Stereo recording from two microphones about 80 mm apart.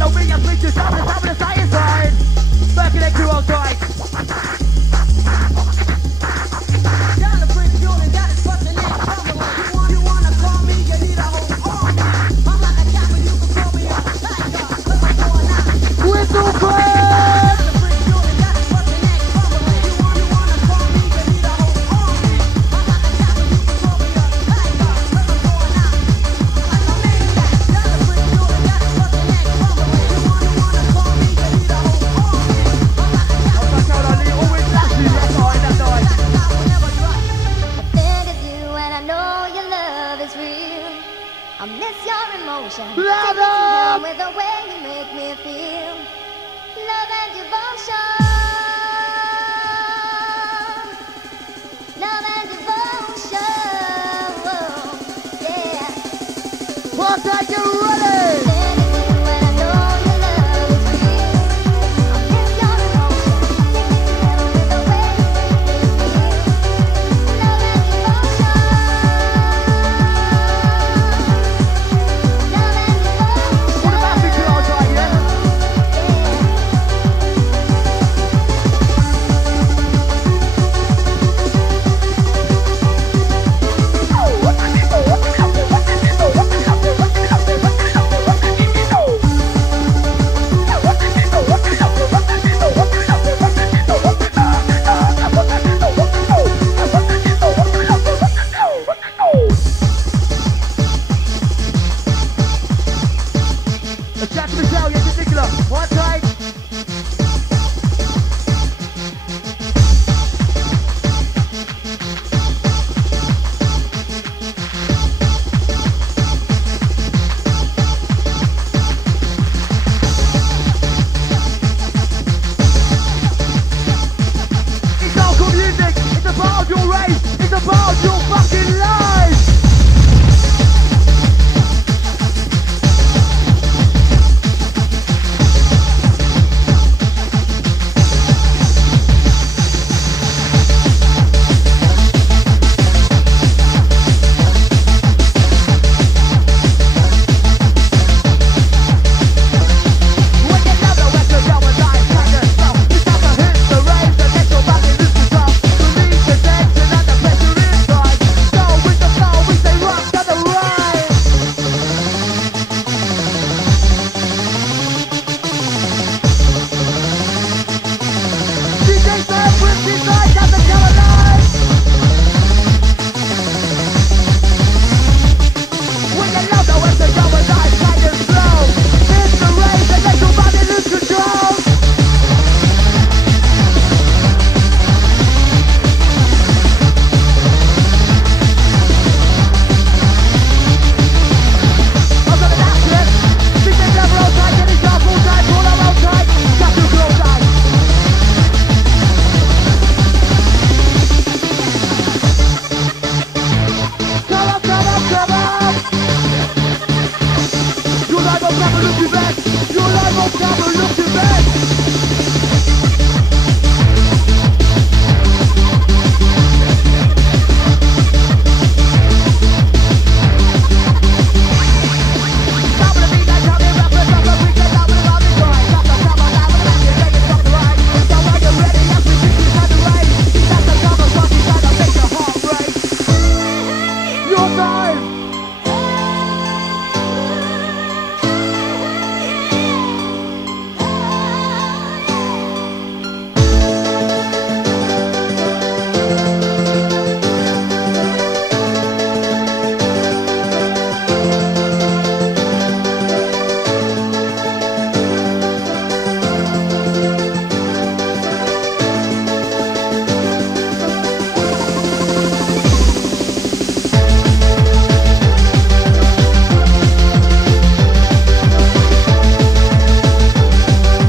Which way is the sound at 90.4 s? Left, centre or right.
Right.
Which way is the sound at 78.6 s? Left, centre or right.
Right.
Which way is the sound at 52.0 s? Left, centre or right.
Right.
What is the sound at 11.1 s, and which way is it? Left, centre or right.
Music, right.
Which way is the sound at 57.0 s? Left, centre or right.
Right.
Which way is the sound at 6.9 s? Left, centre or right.
Right.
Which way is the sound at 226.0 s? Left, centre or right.
Right.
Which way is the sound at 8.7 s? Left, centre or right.
Right.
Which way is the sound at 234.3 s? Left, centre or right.
Right.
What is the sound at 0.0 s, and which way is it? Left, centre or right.
Music, right.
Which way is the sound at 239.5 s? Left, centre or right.
Right.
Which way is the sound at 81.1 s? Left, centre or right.
Right.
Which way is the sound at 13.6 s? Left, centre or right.
Right.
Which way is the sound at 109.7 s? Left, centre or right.
Right.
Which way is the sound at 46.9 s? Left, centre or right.
Right.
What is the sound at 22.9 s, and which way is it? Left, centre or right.
Music, right.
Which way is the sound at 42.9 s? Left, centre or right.
Right.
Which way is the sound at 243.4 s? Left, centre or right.
Right.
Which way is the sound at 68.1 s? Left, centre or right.
Right.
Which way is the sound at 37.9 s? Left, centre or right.
Right.